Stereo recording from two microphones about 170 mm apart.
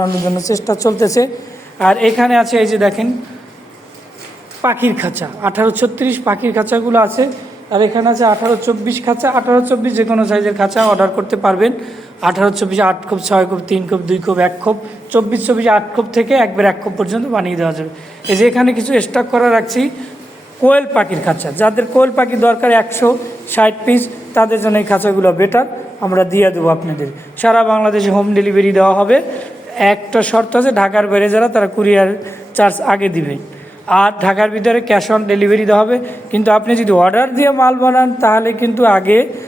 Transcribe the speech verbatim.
আমাদের জন্য চেষ্টা চলতেছে। আর এখানে আছে এই যে দেখেন পাখির খাঁচা, আঠারো ছত্রিশ পাখির খাঁচাগুলো আছে। আর এখানে আছে আঠারো চব্বিশ খাঁচা, আঠারো চব্বিশ যে কোনো সাইজের খাঁচা অর্ডার করতে পারবেন। আঠারো চব্বিশ আট খোপ, ছয় খোপ, তিন খোপ, দুই খোপ, এক খোপ, চব্বিশ চব্বিশ আট খোপ থেকে একবার এক খোপ পর্যন্ত বানিয়ে দেওয়া যাবে। এই যে এখানে কিছু স্টক করা রাখছি কোয়েল পাখির খাঁচা, যাদের কোয়েল পাখি দরকার একশো ষাট পিস তাদের জন্য এই খাঁচাগুলো বেটার, আমরা দিয়ে দেবো আপনাদের। সারা বাংলাদেশে হোম ডেলিভারি দেওয়া হবে। একটা শর্ত আছে, ঢাকার বাইরে যারা তারা কুরিয়ার চার্জ আগে দিবে, আর ঢাকার ভিতরে ক্যাশ অন ডেলিভারি দেওয়া হবে। কিন্তু আপনি যদি অর্ডার দিয়ে মাল বানান তাহলে কিন্তু আগে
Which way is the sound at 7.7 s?
25° right (ahead or behind).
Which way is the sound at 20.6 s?
10° left (ahead or behind).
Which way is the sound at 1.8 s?
5° left (ahead or behind).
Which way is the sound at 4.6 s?
15° right (ahead or behind).